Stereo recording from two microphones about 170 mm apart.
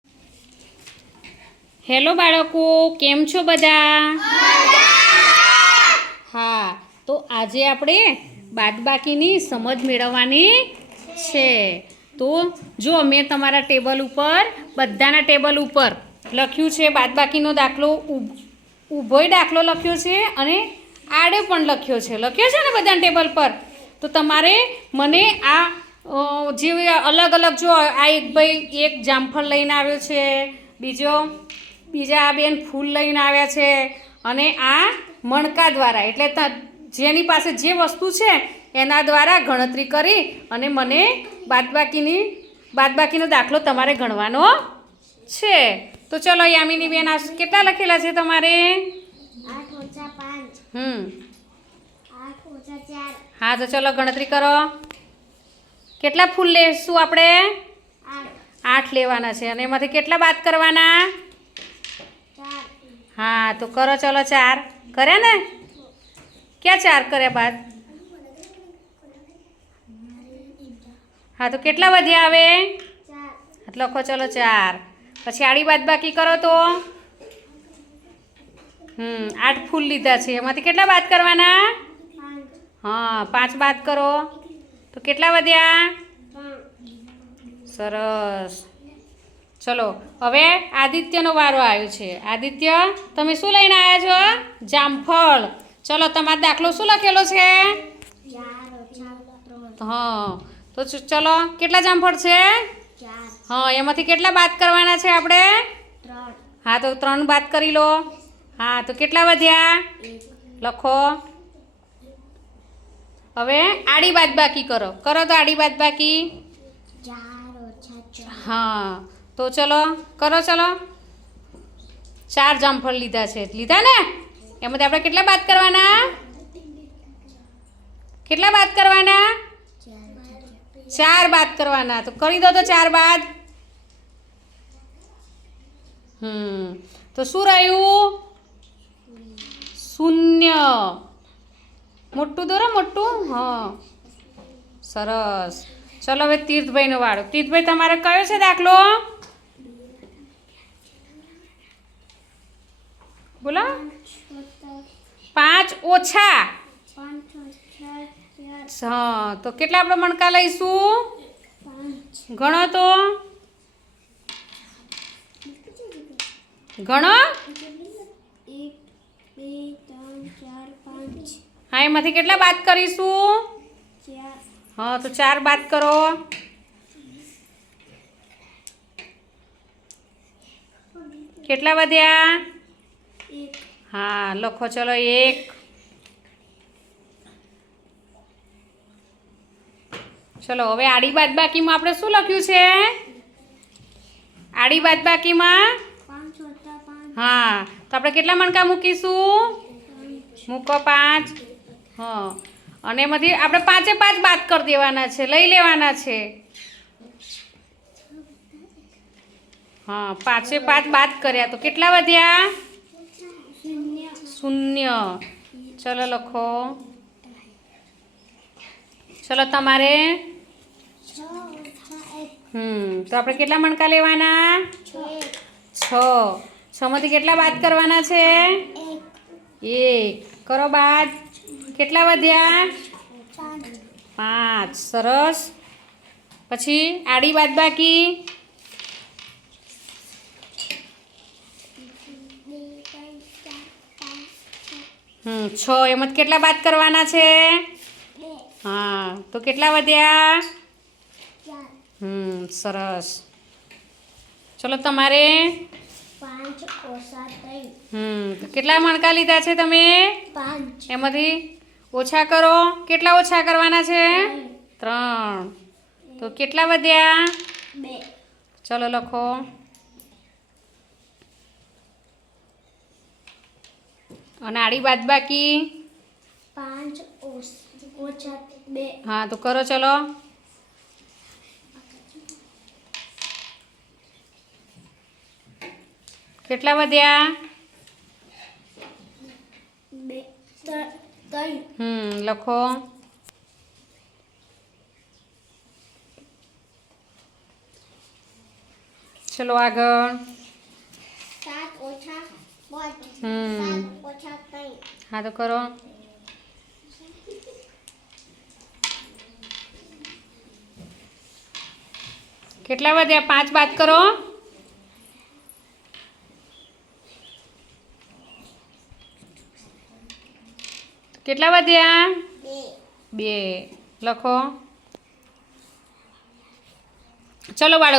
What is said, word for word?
Hello બાળકો, કેમ છો બધા? હા, તો આજે આપણે બાદબાકીની સમજ મેળવવાની છે. તો જો મેં તમારા ટેબલ ઉપર બધાના ટેબલ ઉપર લખ્યું છે બાદબાકીનો દાખલો. ઊભોય દાખલો લખ્યો છે અને આડે પણ લખ્યો છે લખ્યો છે ને બધાના ટેબલ પર. તો તમારે મને આ જે અલગ અલગ જો આ એક ભાઈ એક જામફળ લઈને આવ્યો છે, બીજો બીજા આ બેન ફૂલ લઈને આવ્યા છે, અને આ મણકા દ્વારા એટલે જેની પાસે જે વસ્તુ છે એના દ્વારા ગણતરી કરી અને મને બાદબાકીની બાદબાકીનો દાખલો તમારે ગણવાનો છે. તો ચલો યામિની બેન, આ કેટલા લખેલા છે તમારે? આઠ ઓછા પાંચ. હમ આઠ ઓછા ચાર. હા, તો ચલો ગણતરી કરો. કેટલા ફૂલ લેશું આપણે? આઠ લેવાના છે અને એમાંથી કેટલા બાદ કરવાના? ચાર. હા, તો કરો ચલો. ચાર કર્યા ને? ક્યાં ચાર કર્યા બાદ? હા, તો કેટલા વધ્યા આવે? ચાર. લખો ચલો ચાર. પછી આડી બાદબાકી કરો તો હમ આઠ ફૂલ લીધા છે, એમાંથી કેટલા બાદ કરવાના? હા, પાંચ બાદ કરો તો કેટલા વધ્યા? સરસ. ચલો હવે આદિત્યનો વારો આવ્યો છે. આદિત્ય, તમે શું લઈને આવ્યા છો? જામફળ. ચલો, તમારો દાખલો શું લખેલો છે? હા, તો ચલો કેટલા જામફળ છે? હા, એમાંથી કેટલા બાદ કરવાના છે આપણે? હા, તો ત્રણ બાદ કરી લો. હા, તો કેટલા વધ્યા? લખો. હવે આડી બાદબાકી કરો. કરો તો આડી બાદબાકી. હા, તો ચલો કરો. ચલો, ચાર જામફળ લીધા છે. લીધા ને? એમાંથી આપણે કેટલા બાદ કરવાના? કેટલા બાદ કરવાના? ચાર બાદ કરવાના. તો કરી દો તો ચાર બાદ. હમ તો શું રહ્યું? શૂન્ય. મોટું દોરો, મોટું. હા, સરસ. ચલો હવે તીર્થભાઈનો વાળો. તીર્થભાઈ, તમારે કયો છે દાખલો? બોલો. પાંચ ઓછા. હા, તો કેટલા આપણે મણકા લઈશું? ગણો તો. ગણો. હા, એમાંથી કેટલા બાદ કરીશું? હા, તો ચાર બાદ કરો. કેટલા વધ્યા? હા, લખો ચલો એક. ચલો હવે આડી બાદબાકીમાં આપણે શું લખ્યું છે? આડી બાદબાકીમાં હા, તો આપણે કેટલા મણકા મૂકીશું? મૂકો પાંચ. હા, અને એમાંથી આપણે પાંચે પાંચ બાદ કરી દેવાના છે, લઈ લેવાના છે. હા, પાંચે પાંચ બાદ કર્યા તો કેટલા વધ્યા? શૂન્ય. ચલો લખો. ચલો તમારે હમ તો આપણે કેટલા મણકા લેવાના? છ. છમાંથી કેટલા બાદ કરવાના છે? એક. કરો બાદ. કેટલા વધ્યા? પાંચ. સરસ. પછી આડી બાદબાકી હમ છ. એમાંથી કેટલા બાદ કરવાના છે? હા, તો કેટલા વધ્યા? હમ સરસ. ચલો તમારે પાંચ ઓછા ત્રણ. હમ તો કેટલા મણકા લીધા છે તમે? પાંચ. એમાંથી ઓછા કરો. કેટલા ઓછા કરવાના છે? ત્રણ. તો કેટલા વધ્યા? બે. ચલો લખો. અને આડી બાદબાકી પાંચ ઓછા બે. હા, તો કરો ચલો. કેટલા વધ્યા? બે. હમ લખો. ચલો આગળ. સાત ઓછા પાંચ. હમ ઓછા ત્રણ. હા, તો કરો. કેટલા વધ્યા? પાંચ બાદ કરો. કેટલા વધ્યા? બે. બે. લખો. ચલો બાળકો.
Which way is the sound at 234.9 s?
15° right (ahead or behind).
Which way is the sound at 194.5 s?
5° left (ahead or behind).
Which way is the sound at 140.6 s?
20° left (ahead or behind).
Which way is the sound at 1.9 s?
Centre (ahead or behind).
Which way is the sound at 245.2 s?
10° left (ahead or behind).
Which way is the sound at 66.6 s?
Centre (ahead or behind).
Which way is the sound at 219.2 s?
Centre (ahead or behind).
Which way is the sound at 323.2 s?
5° left (ahead or behind).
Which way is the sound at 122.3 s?
10° left (ahead or behind).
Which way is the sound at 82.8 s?
5° left (ahead or behind).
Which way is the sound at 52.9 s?
Centre (ahead or behind).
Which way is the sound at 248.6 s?
15° left (ahead or behind).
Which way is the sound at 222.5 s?
20° right (ahead or behind).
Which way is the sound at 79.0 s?
5° left (ahead or behind).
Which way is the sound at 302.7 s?
20° left (ahead or behind).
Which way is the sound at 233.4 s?
30° left (ahead or behind).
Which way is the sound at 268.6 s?
5° left (ahead or behind).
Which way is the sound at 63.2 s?
Centre (ahead or behind).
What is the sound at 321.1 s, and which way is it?
Speech, 5° left (ahead or behind).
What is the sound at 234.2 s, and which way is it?
Duck, 20° right (ahead or behind).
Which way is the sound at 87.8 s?
5° left (ahead or behind).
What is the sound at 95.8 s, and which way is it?
A woman's voice, 5° left (ahead or behind).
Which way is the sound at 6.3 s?
25° left (ahead or behind).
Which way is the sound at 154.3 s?
25° left (ahead or behind).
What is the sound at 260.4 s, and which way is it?
A woman's voice, 25° right (ahead or behind).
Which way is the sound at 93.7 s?
Centre (ahead or behind).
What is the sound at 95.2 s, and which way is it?
A woman's voice, 15° left (ahead or behind).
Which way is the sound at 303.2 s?
Centre (ahead or behind).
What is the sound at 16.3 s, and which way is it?
A woman's voice, 5° left (ahead or behind).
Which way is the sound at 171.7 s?
Centre (ahead or behind).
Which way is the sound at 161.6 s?
30° left (ahead or behind).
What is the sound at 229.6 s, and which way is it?
A woman's voice, 20° right (ahead or behind).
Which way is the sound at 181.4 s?
5° left (ahead or behind).